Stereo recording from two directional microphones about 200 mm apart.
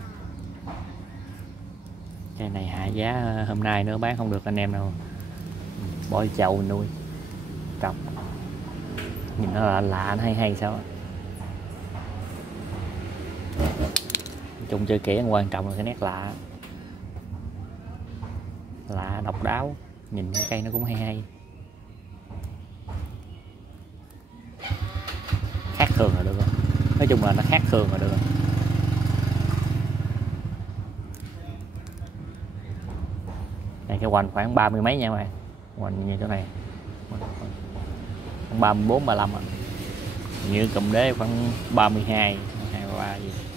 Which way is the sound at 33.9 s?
10° right (ahead or behind).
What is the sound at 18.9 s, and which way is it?
Speech, 15° right (ahead or behind).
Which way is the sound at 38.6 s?
15° right (ahead or behind).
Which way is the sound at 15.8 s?
15° right (ahead or behind).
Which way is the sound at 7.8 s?
10° right (ahead or behind).